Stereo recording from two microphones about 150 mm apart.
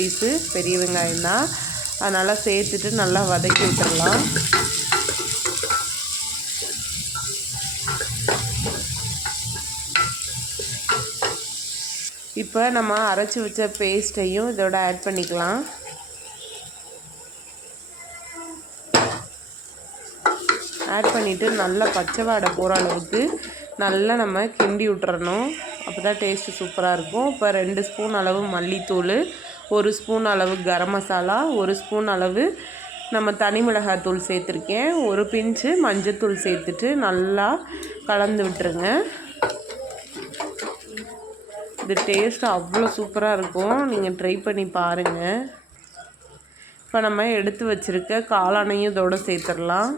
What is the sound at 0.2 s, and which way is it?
Speech, 20° right (ahead or behind).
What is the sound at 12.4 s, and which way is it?
Speech, 20° right (ahead or behind).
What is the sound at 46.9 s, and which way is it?
Speech, 15° right (ahead or behind).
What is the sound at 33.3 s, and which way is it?
Speech, 15° right (ahead or behind).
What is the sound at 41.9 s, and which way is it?
Speech, 10° right (ahead or behind).